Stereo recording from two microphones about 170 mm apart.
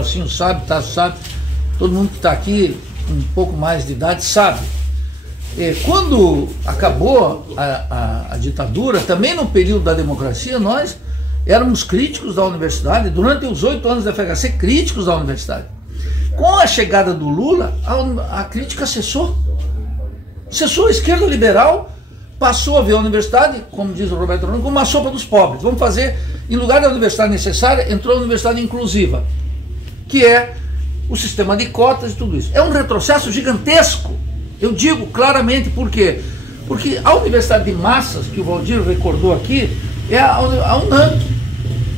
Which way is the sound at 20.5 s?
20° right (ahead or behind).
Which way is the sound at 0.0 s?
20° right (ahead or behind).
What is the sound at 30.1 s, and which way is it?
A man's voice, 20° right (ahead or behind).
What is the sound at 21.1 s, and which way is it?
A man's voice, 20° right (ahead or behind).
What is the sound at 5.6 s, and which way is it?
Speech, 20° right (ahead or behind).